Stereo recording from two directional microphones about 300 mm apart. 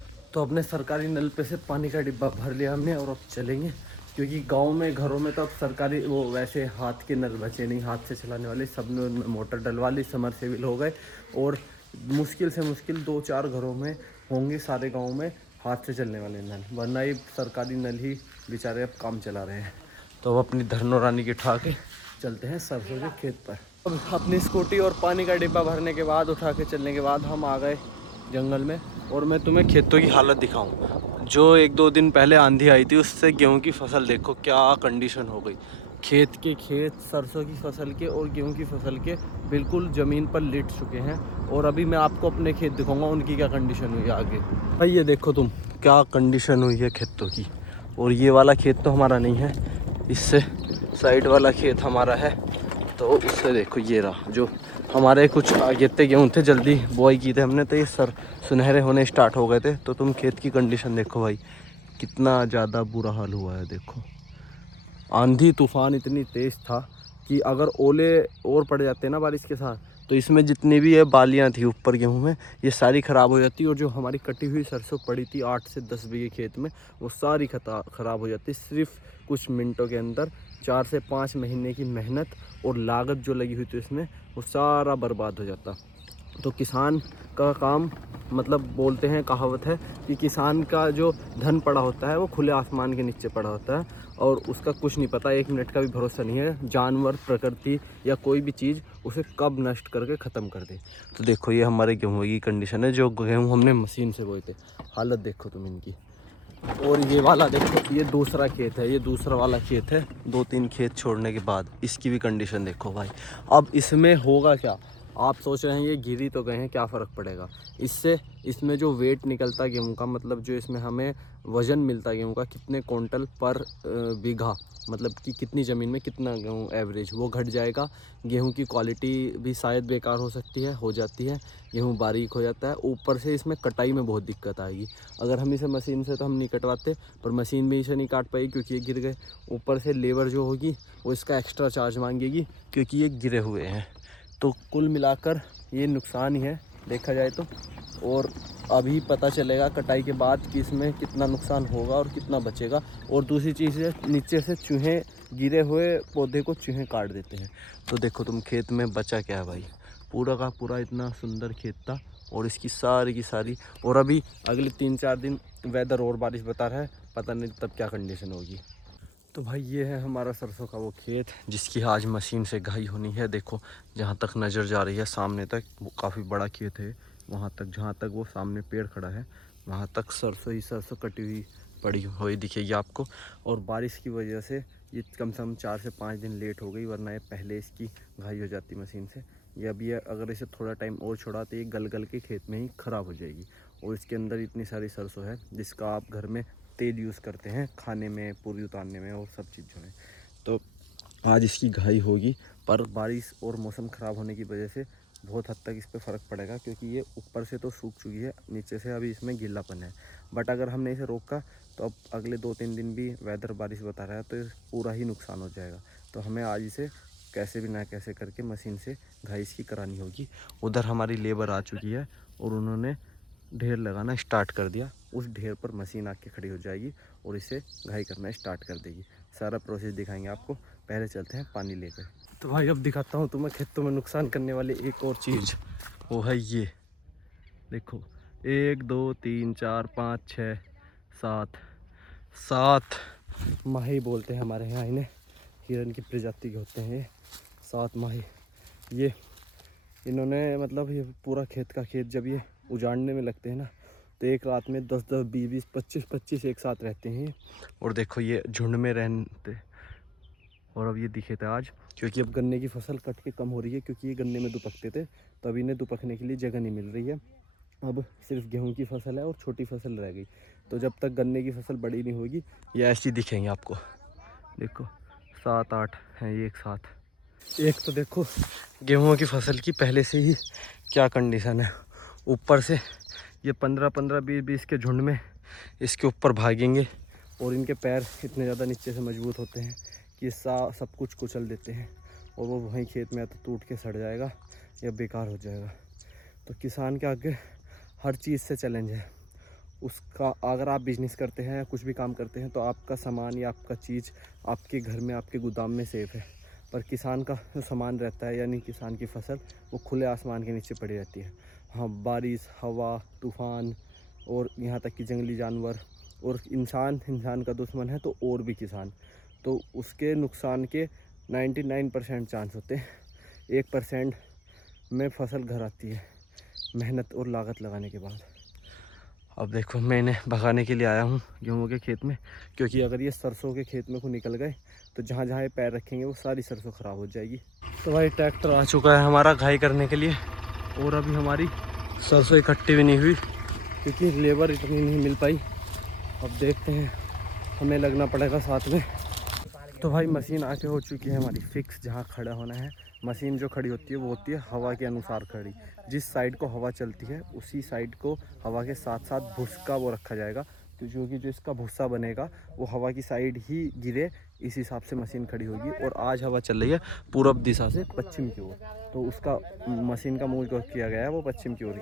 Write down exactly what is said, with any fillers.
तो अपने सरकारी नल पे से पानी का डिब्बा भर लिया हमने और अब चलेंगे, क्योंकि गांव में घरों में तो अब सरकारी वो वैसे हाथ के नल बचे नहीं, हाथ से चलाने वाले, सब ने उनमें मोटर डलवा ली, समरसेबल हो गए। और मुश्किल से मुश्किल दो चार घरों में होंगे सारे गाँव में हाथ से चलने वाले नल, वरना ये सरकारी नल ही बेचारे अब काम चला रहे हैं। तो अब अपनी धरनो रानी की उठा के चलते हैं सरसों के खेत पर। अब अपनी स्कूटी और पानी का डिब्बा भरने के बाद उठा के चलने के बाद हम आ गए जंगल में, और मैं तुम्हें खेतों की हालत दिखाऊं। जो एक दो दिन पहले आंधी आई थी उससे गेहूं की फसल देखो क्या कंडीशन हो गई। खेत के खेत सरसों की फसल के और गेहूं की फसल के बिल्कुल ज़मीन पर लिट चुके हैं। और अभी मैं आपको अपने खेत दिखाऊंगा उनकी क्या कंडीशन हुई आगे। भाई ये देखो तुम क्या कंडीशन हुई है खेतों की। और ये वाला खेत तो हमारा नहीं है, इससे साइड वाला खेत हमारा है। तो उससे देखो ये रहा, जो हमारे कुछ गेत्ते गेहूँ थे जल्दी बुआई की थे हमने, तो ये सर सुनहरे होने स्टार्ट हो गए थे। तो तुम खेत की कंडीशन देखो भाई, कितना ज़्यादा बुरा हाल हुआ है। देखो आंधी तूफान इतनी तेज़ था कि अगर ओले और पड़ जाते ना बारिश के साथ, तो इसमें जितनी भी ये बालियाँ थी ऊपर गेहूँ में ये सारी ख़राब हो जाती। और जो हमारी कटी हुई सरसों पड़ी थी आठ से दस बीघे खेत में, वो सारी ख़राब हो जाती सिर्फ कुछ मिनटों के अंदर। चार से पाँच महीने की मेहनत और लागत जो लगी हुई थी इसमें, वो सारा बर्बाद हो जाता। तो किसान का काम, मतलब बोलते हैं कहावत है कि किसान का जो धन पड़ा होता है वो खुले आसमान के नीचे पड़ा होता है, और उसका कुछ नहीं पता, एक मिनट का भी भरोसा नहीं है जानवर, प्रकृति या कोई भी चीज़ उसे कब नष्ट करके ख़त्म कर दे। तो देखो ये हमारे गेहूँ की कंडीशन है, जो गेहूँ हमने मशीन से बोए थे। हालत देखो तुम इनकी। और ये वाला देखो, ये दूसरा खेत है, ये दूसरा वाला खेत है। दो तीन खेत छोड़ने के बाद इसकी भी कंडीशन देखो भाई। अब इसमें होगा क्या, आप सोच रहे हैं ये गिरी तो गए हैं, क्या फ़र्क पड़ेगा इससे। इसमें जो वेट निकलता गेहूं का, मतलब जो इसमें हमें वज़न मिलता गेहूं का, कितने क्विंटल पर बीघा, मतलब कि कितनी ज़मीन में कितना गेहूं एवरेज, वो घट जाएगा। गेहूं की क्वालिटी भी शायद बेकार हो सकती है, हो जाती है, गेहूं बारीक हो जाता है। ऊपर से इसमें कटाई में बहुत दिक्कत आएगी। अगर हम इसे मशीन से तो हम नहीं कटवाते, पर मशीन भी इसे नहीं काट पाएगी क्योंकि ये गिर गए। ऊपर से लेबर जो होगी वो इसका एक्स्ट्रा चार्ज मांगेगी क्योंकि ये गिरे हुए हैं। तो कुल मिलाकर ये नुकसान ही है देखा जाए तो। और अभी पता चलेगा कटाई के बाद कि इसमें कितना नुकसान होगा और कितना बचेगा। और दूसरी चीज़ है, नीचे से चूहे, गिरे हुए पौधे को चूहे काट देते हैं। तो देखो तुम खेत में बचा क्या है भाई, पूरा का पूरा इतना सुंदर खेत था और इसकी सारी की सारी। और अभी अगले तीन चार दिन वेदर और बारिश बता रहा है, पता नहीं तब क्या कंडीशन होगी। तो भाई ये है हमारा सरसों का वो खेत जिसकी आज मशीन से घाई होनी है। देखो जहाँ तक नज़र जा रही है सामने तक, वो काफ़ी बड़ा खेत है। वहाँ तक, जहाँ तक वो सामने पेड़ खड़ा है, वहाँ तक सरसों ही सरसों कटी हुई पड़ी हुई दिखेगी आपको। और बारिश की वजह से ये कम से कम चार से पाँच दिन लेट हो गई, वरना ये पहले इसकी घाई हो जाती मशीन से। ये अभी अगर इसे थोड़ा टाइम और छोड़ा तो ये गल गल के खेत में ही ख़राब हो जाएगी। और इसके अंदर इतनी सारी सरसों है जिसका आप घर में तेल यूज़ करते हैं खाने में, पूरी उतारने में और सब चीज़ों में। तो आज इसकी घाई होगी, पर बारिश और मौसम ख़राब होने की वजह से बहुत हद तक इस पर फ़र्क पड़ेगा, क्योंकि ये ऊपर से तो सूख चुकी है, नीचे से अभी इसमें गीलापन है। बट अगर हमने इसे रोका तो अब अगले दो तीन दिन भी वेदर बारिश बता रहा है, तो पूरा ही नुकसान हो जाएगा। तो हमें आज इसे कैसे भी ना कैसे करके मशीन से घाई इसकी करानी होगी। उधर हमारी लेबर आ चुकी है और उन्होंने ढेर लगाना स्टार्ट कर दिया। उस ढेर पर मशीन आके खड़ी हो जाएगी और इसे घाई करना स्टार्ट कर देगी। सारा प्रोसेस दिखाएंगे आपको। पहले चलते हैं पानी लेकर। तो भाई अब दिखाता हूँ तुम्हें खेतों में नुकसान करने वाली एक और चीज़, वो है ये देखो, एक दो तीन चार पाँच छः सात सात माही बोलते हैं हमारे यहाँ इन्हें, हिरन की प्रजाति के होते हैं सात माही। ये इन्होंने मतलब ये पूरा खेत का खेत जब ये उजाड़ने में लगते हैं ना, तो एक रात में दस दस बीस बीस पच्चीस पच्चीस एक साथ रहते हैं। और देखो ये झुंड में रहते, और अब ये दिखे थे आज, क्योंकि अब गन्ने की फसल कट के कम हो रही है, क्योंकि ये गन्ने में दुपकते थे, तो अब इन्हें दुपकने के लिए जगह नहीं मिल रही है। अब सिर्फ गेहूं की फसल है और छोटी फसल रह गई। तो जब तक गन्ने की फसल बड़ी नहीं होगी ये ऐसी दिखेंगे आपको। देखो सात आठ हैं ये एक साथ। एक तो देखो गेहूं की फसल की पहले से ही क्या कंडीशन है, ऊपर से ये पंद्रह पंद्रह बीस बीस के झुंड में इसके ऊपर भागेंगे, और इनके पैर इतने ज़्यादा नीचे से मजबूत होते हैं कि सा सब कुछ कुचल देते हैं, और वो वहीं खेत में तो टूट के सड़ जाएगा या बेकार हो जाएगा। तो किसान के आगे हर चीज़ से चैलेंज है उसका। अगर आप बिजनेस करते हैं या कुछ भी काम करते हैं तो आपका सामान या आपका चीज़ आपके घर में आपके गोदाम में सेफ है, पर किसान का जो सामान रहता है यानी किसान की फसल वो खुले आसमान के नीचे पड़ी रहती है। हाँ, बारिश, हवा, तूफ़ान और यहाँ तक कि जंगली जानवर और इंसान इंसान का दुश्मन है तो और भी किसान, तो उसके नुकसान के निन्यानवे परसेंट चांस होते हैं। एक परसेंट में फसल घर आती है मेहनत और लागत लगाने के बाद। अब देखो मैं इन्हें भगाने के लिए आया हूँ गेहूँ के खेत में, क्योंकि अगर ये सरसों के खेत में को निकल गए तो जहाँ जहाँ ये पैर रखेंगे वो सारी सरसों ख़राब हो जाएगी। तो भाई ट्रैक्टर आ चुका है हमारा घाई करने के लिए, और अभी हमारी सरसों इकट्ठी भी नहीं हुई क्योंकि लेबर इतनी नहीं मिल पाई। अब देखते हैं, हमें लगना पड़ेगा साथ में। तो भाई मशीन आके हो चुकी है हमारी फिक्स, जहाँ खड़ा होना है। मशीन जो खड़ी होती है वो होती है हवा के अनुसार खड़ी। जिस साइड को हवा चलती है उसी साइड को हवा के साथ साथ भुस्सा वो रखा जाएगा, तो जो कि जो इसका भुस्सा बनेगा वो हवा की साइड ही गिरे, इस हिसाब से मशीन खड़ी होगी। और आज हवा चल रही है पूर्व दिशा से पश्चिम की ओर, तो उसका मशीन का मूव जो किया गया है वो पश्चिम की ओर।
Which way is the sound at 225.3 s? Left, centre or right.
Centre.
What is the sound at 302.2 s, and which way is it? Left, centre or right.
Speech, right.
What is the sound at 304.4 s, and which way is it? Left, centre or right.
Speech, right.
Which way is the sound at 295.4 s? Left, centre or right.
Right.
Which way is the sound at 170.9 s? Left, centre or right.
Centre.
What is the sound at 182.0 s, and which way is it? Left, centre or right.
Speech, centre.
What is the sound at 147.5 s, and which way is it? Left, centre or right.
Speech, centre.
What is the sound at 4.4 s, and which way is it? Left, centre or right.
Speech, centre.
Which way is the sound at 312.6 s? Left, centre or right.
Centre.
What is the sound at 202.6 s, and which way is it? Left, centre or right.
Speech, right.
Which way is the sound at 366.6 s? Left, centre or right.
Centre.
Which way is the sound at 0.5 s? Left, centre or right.
Centre.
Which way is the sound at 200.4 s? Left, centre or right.
Right.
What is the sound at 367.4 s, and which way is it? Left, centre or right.
Speech, right.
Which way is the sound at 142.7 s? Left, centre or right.
Left.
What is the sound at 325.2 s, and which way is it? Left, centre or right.
Speech, centre.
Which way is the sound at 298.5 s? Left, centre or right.
Centre.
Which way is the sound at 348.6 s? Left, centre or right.
Right.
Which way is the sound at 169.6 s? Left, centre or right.
Centre.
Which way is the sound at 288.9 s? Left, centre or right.
Centre.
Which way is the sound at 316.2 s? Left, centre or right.
Centre.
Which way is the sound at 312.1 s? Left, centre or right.
Right.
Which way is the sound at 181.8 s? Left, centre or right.
Right.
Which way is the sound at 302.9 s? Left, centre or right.
Centre.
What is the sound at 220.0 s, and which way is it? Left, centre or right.
Speech, right.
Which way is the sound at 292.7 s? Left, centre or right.
Right.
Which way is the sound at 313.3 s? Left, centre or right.
Right.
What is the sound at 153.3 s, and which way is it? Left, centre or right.
Speech, centre.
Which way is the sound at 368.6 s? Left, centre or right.
Centre.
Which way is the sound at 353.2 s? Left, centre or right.
Centre.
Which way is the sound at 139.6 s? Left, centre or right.
Centre.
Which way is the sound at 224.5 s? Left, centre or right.
Right.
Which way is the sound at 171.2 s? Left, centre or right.
Right.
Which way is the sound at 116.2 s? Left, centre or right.
Centre.